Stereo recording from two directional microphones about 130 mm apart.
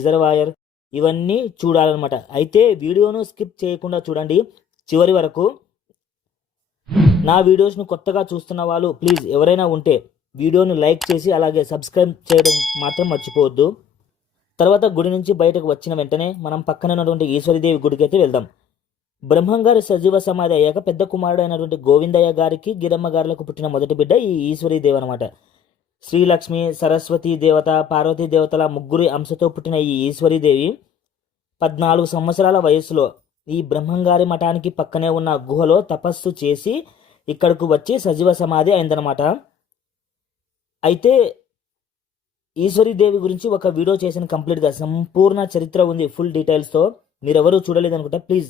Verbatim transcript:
Reservoir ఇవన్నీ చూడాలన్నమాట. అయితే వీడియోను స్కిప్ చేయకుండా చూడండి చివరి వరకు. నా వీడియోస్ను కొత్తగా చూస్తున్న వాళ్ళు ప్లీజ్ ఎవరైనా ఉంటే వీడియోను లైక్ చేసి అలాగే సబ్స్క్రైబ్ చేయడం మాత్రం మర్చిపోవద్దు. తర్వాత గుడి నుంచి బయటకు వచ్చిన వెంటనే మనం పక్కన ఉన్నటువంటి ఈశ్వరీదేవి గుడికి అయితే వెళ్దాం. బ్రహ్మంగారి సజీవ సమాధి అయ్యాక పెద్ద కుమారుడు అయినటువంటి గోవిందయ్య గారికి గిరమ్మ గారులకు పుట్టిన మొదటి బిడ్డ ఈ ఈశ్వరీదేవి అనమాట. శ్రీలక్ష్మి, సరస్వతి దేవత, పార్వతీ దేవతల ముగ్గురి అంశతో పుట్టిన ఈ ఈశ్వరీదేవి పద్నాలుగు సంవత్సరాల వయసులో ఈ బ్రహ్మంగారి మఠానికి పక్కనే ఉన్న గుహలో తపస్సు చేసి ఇక్కడకు వచ్చి సజీవ సమాధి అయిందనమాట. అయితే ఈశ్వరీదేవి గురించి ఒక వీడియో చేసిన కంప్లీట్గా సంపూర్ణ చరిత్ర ఉంది ఫుల్ డీటెయిల్స్తో. మీరెవరూ చూడలేదనుకుంటా ప్లీజ్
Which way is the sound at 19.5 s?
40° left (ahead or behind).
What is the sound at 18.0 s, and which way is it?
Speech, 40° left (ahead or behind).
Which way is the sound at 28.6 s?
45° left (ahead or behind).